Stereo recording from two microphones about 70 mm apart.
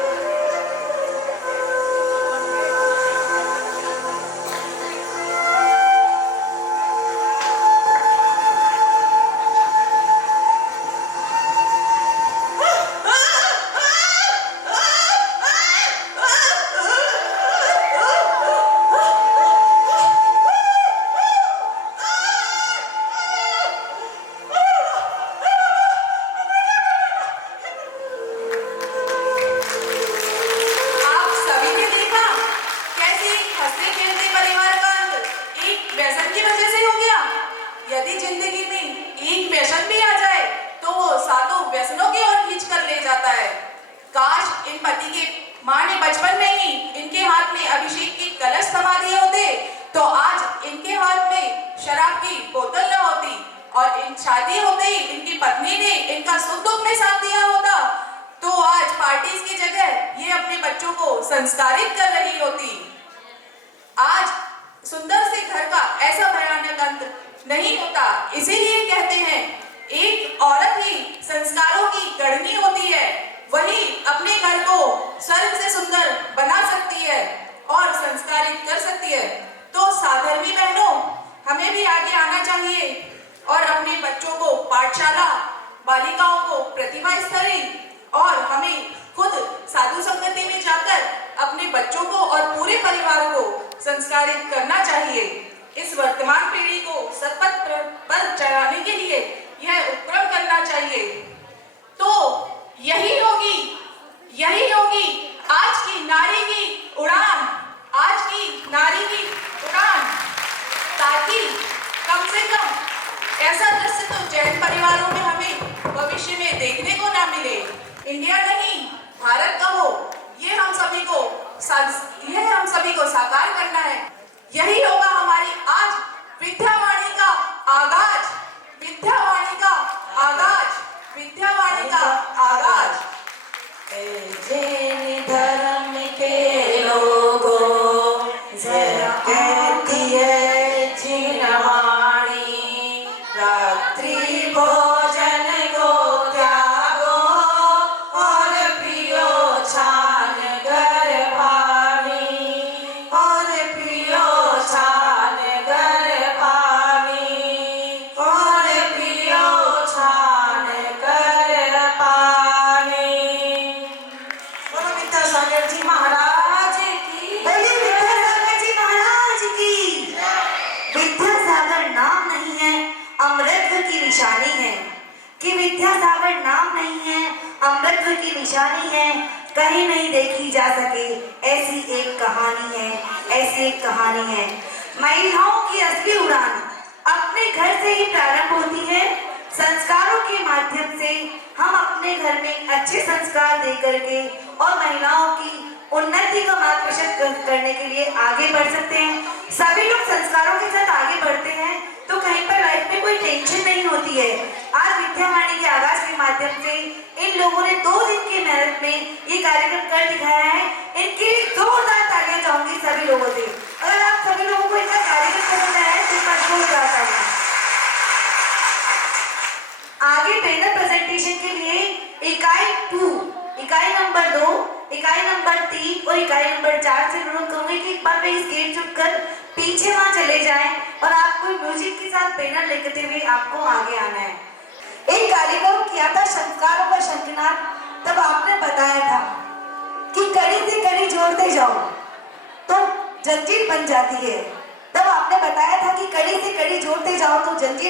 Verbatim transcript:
शादी हो गई, इनकी पत्नी ने इनका सुख दुख में साथ दिया होता तो आज पार्टीज की जगह ये अपने बच्चों को संस्कारित कर रही होती। आज सुंदर से घर का ऐसा भयानक अंत नहीं होता। इसीलिए कहते हैं एक औरत ही संस्कारों की गढ़नी होती है, वही अपने घर को स्वर्ग से सुंदर बना सकती है और संस्कारित कर सकती है। तो साधर्मी बहनों, हमें भी आगे आना चाहिए और अपने बच्चों को पाठशाला, बालिकाओं को प्रतिभा स्तरी और हमें खुद साधु संगति में जाकर अपने बच्चों को और पूरे परिवार को संस्कारित करना चाहिए। इस वर्तमान पीढ़ी को सतपथ पर चलाने के लिए यह उपक्रम करना चाहिए। तो यही होगी यही होगी आज की नारी की उड़ान, आज की नारी की उड़ान, ताकि कम से कम ऐसा दृश्य तो जैन परिवारों में हमें भविष्य में देखने को ना मिले। इंडिया नहीं, भारत का हो, ये हम सभी को यह हम सभी को साकार करना है। यही होगा हमारी आज विद्यावाणी का आगाज, विद्यावाणी का आगाज, विद्यावाणी का आगाज। जैन धर्म के लोगों जरा कहती है जिनवाणी, रात्रि भोजन को त्यागो और पियो छान गर्भानी, और पियो छान गर्भानी, और पियो छान गर्भानी। बोलो विद्यासागर जी महाराज की, बोलिए विद्यासागर जी महाराज की। विद्यासागर नाम नहीं है, अमृतत्व की निशानी है। कि विद्यासागर नाम नहीं है, अमृतत्व की निशानी है। कहीं नहीं देखी जा सके ऐसी एक कहानी है, ऐसी एक कहानी है। महिलाओं की असली उड़ान अपने घर से ही प्रारंभ होती है। संस्कारों के माध्यम से हम अपने घर में अच्छे संस्कार दे करके और महिलाओं की उन्नति का मार्गदर्शन करने के लिए आगे बढ़ सकते हैं। सभी लोग संस्कारों के साथ आगे बढ़ते हैं तो कहीं पर लाइफ में कोई टेंशन नहीं होती है। आज विद्यावाणी के आगाज के माध्यम से इन लोगों ने दो दिन की मेहनत में ये कार्यक्रम कर दिखाया है। इनके जोरदार तालियां चाहूंगी सभी लोगों से। अगर आप सभी लोगों को इनका कार्यक्रम पसंद आया है तो इसका जोरदार तालियां। आगे ट्रेनर प्रेजेंटेशन के लिए इकाई टू, इकाई नंबर दो, इकाई नंबर तीन और इकाई नंबर चार से अनुरोध करूंगी कि एक बार वे इस गेट चुपकर पीछे वहां चले जाएं और आपको म्यूजिक के साथ बैनर लेते हुए आपको आगे आना है। एक कार्यक्रम किया था संस्कारों का शंखनाद, तब आपने बताया था कि कड़ी से कड़ी जोड़ते जाओ तो जंजीर बन जाती है। तब आपने बताया था कि कड़ी से कड़ी जोड़ते जाओ तो जंजीर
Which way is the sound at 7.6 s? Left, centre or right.
Right.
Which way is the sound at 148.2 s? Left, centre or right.
Right.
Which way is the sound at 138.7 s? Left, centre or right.
Right.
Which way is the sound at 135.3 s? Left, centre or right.
Right.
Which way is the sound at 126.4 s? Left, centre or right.
Right.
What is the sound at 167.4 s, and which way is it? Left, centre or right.
Music, right.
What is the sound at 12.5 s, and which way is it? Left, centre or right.
Music, right.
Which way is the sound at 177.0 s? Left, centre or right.
Right.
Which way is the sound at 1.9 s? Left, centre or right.
Right.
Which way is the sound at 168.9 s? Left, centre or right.
Right.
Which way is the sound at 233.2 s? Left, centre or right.
Right.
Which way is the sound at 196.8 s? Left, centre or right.
Right.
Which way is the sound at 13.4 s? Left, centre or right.
Right.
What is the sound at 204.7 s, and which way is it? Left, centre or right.
Speech, right.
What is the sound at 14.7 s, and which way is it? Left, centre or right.
Music, right.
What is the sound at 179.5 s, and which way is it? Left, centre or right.
A woman's voice, right.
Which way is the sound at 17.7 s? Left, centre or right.
Right.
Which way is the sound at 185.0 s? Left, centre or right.
Right.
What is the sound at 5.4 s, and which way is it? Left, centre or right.
Music, right.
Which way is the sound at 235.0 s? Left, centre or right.
Right.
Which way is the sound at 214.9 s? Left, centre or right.
Right.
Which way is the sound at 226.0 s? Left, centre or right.
Right.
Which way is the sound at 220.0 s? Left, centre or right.
Right.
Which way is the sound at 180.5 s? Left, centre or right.
Right.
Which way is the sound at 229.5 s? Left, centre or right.
Right.